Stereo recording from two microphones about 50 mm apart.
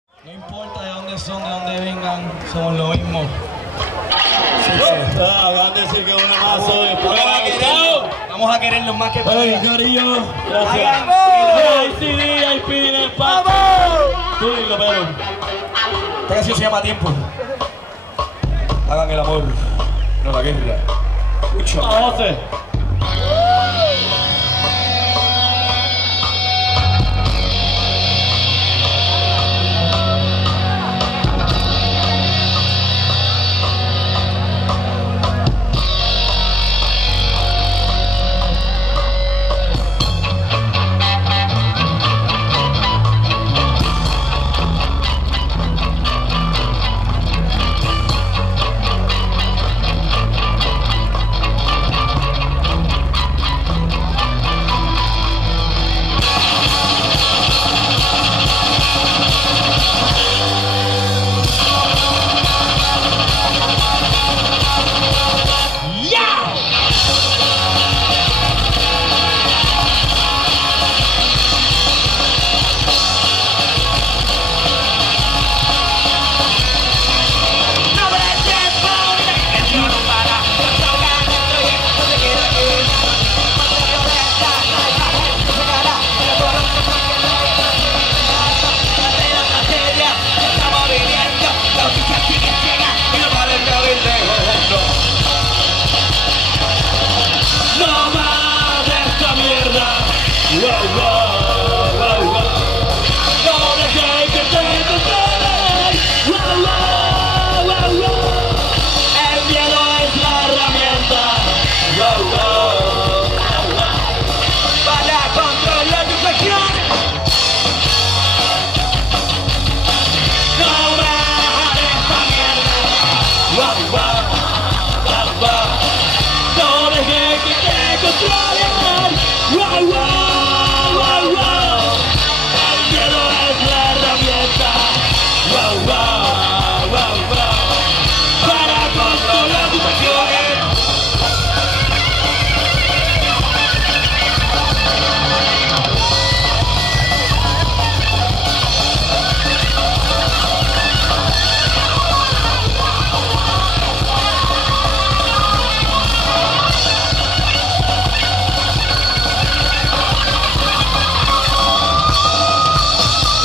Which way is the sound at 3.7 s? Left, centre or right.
Right.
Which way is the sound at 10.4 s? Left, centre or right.
Left.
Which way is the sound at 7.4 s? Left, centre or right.
Centre.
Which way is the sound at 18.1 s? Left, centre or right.
Left.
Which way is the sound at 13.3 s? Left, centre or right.
Left.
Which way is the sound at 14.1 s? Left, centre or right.
Left.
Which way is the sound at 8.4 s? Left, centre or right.
Left.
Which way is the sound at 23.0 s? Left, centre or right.
Left.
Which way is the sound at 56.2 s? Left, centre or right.
Centre.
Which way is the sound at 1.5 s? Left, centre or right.
Left.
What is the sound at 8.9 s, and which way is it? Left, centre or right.
A man's voice, left.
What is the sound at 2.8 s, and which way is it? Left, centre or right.
Speech, centre.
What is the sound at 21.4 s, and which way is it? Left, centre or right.
Speech, left.